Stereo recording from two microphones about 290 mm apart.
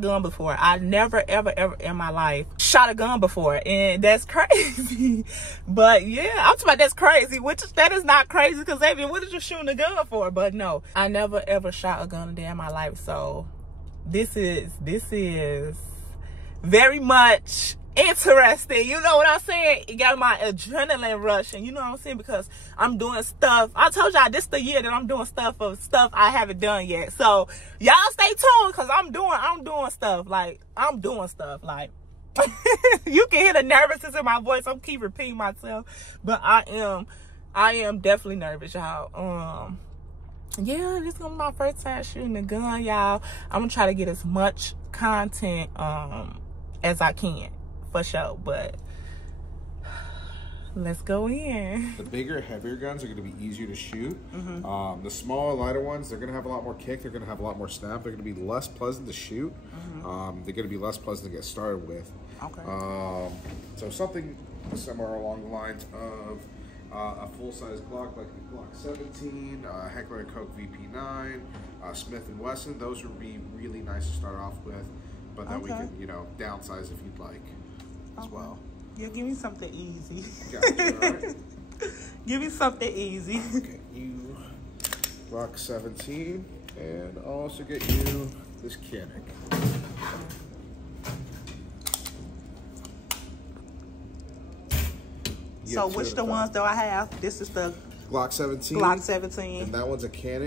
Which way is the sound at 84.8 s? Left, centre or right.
Centre.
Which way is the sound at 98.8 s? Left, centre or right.
Centre.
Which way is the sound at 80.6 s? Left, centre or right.
Centre.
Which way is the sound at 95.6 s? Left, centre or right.
Centre.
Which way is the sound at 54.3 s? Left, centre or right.
Centre.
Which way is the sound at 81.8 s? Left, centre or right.
Centre.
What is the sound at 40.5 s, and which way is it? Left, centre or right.
Speech, centre.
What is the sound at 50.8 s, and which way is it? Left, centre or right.
Speech, centre.